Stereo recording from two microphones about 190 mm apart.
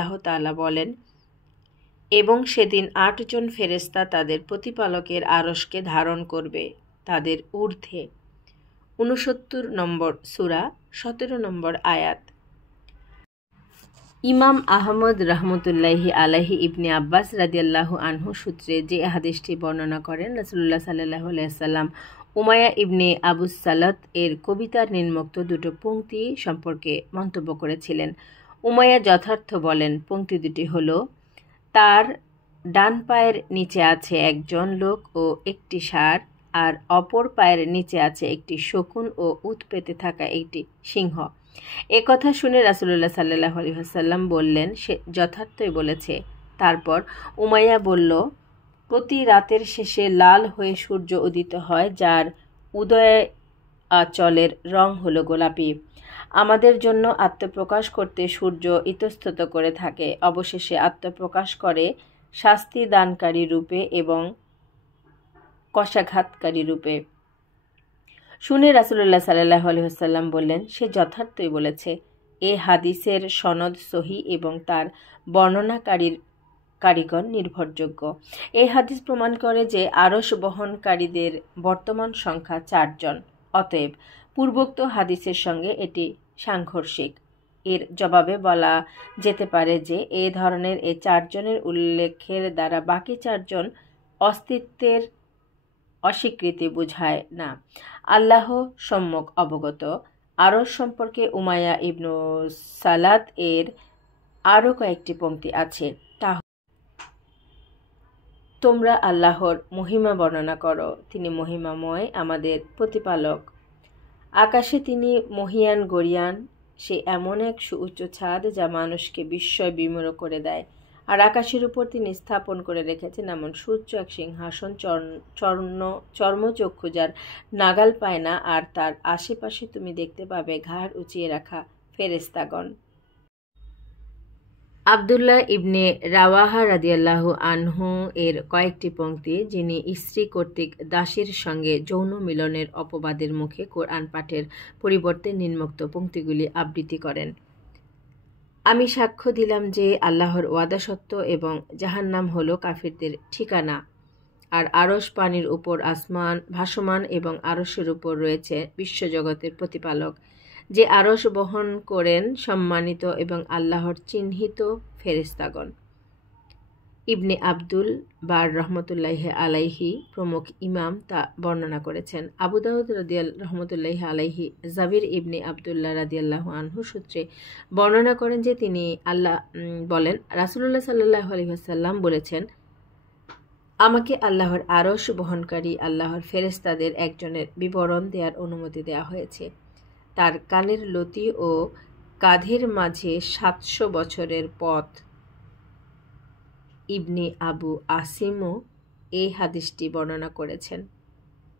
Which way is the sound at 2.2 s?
5° left (ahead or behind).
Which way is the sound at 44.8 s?
10° left (ahead or behind).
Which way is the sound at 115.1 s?
15° left (ahead or behind).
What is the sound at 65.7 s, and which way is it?
Speech, 15° left (ahead or behind).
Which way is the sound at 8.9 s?
Centre (ahead or behind).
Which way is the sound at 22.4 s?
10° left (ahead or behind).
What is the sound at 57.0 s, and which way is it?
Speech, 15° left (ahead or behind).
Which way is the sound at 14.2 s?
25° left (ahead or behind).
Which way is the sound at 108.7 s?
15° left (ahead or behind).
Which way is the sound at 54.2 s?
10° left (ahead or behind).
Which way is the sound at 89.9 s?
15° left (ahead or behind).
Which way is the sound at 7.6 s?
5° left (ahead or behind).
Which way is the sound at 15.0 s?
5° left (ahead or behind).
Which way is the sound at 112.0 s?
15° left (ahead or behind).